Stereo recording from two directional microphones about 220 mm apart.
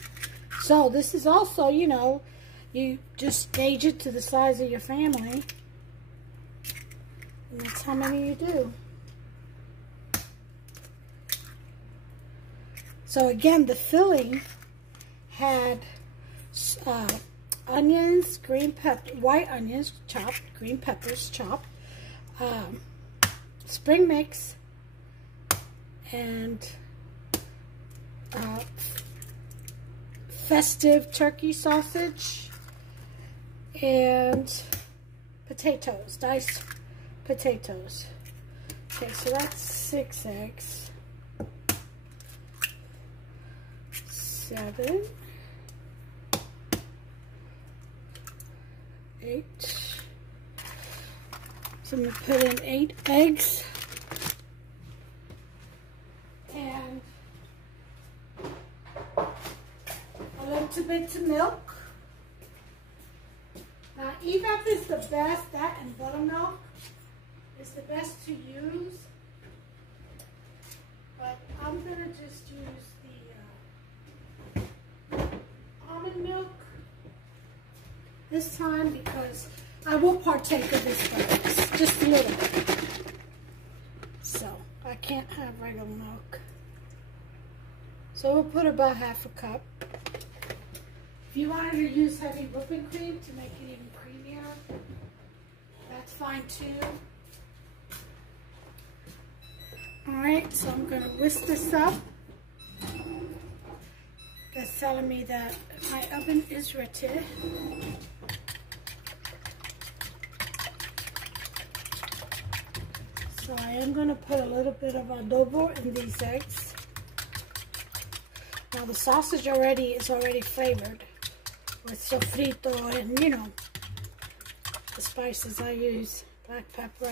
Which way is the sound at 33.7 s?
40° right (ahead or behind).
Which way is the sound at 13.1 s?
40° right (ahead or behind).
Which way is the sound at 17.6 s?
35° right (ahead or behind).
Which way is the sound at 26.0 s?
40° right (ahead or behind).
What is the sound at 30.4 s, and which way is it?
Speech, 40° right (ahead or behind).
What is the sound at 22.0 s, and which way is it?
Gasp, 40° right (ahead or behind).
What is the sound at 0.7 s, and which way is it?
A woman's voice, 35° right (ahead or behind).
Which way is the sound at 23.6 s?
35° right (ahead or behind).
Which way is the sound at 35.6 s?
35° right (ahead or behind).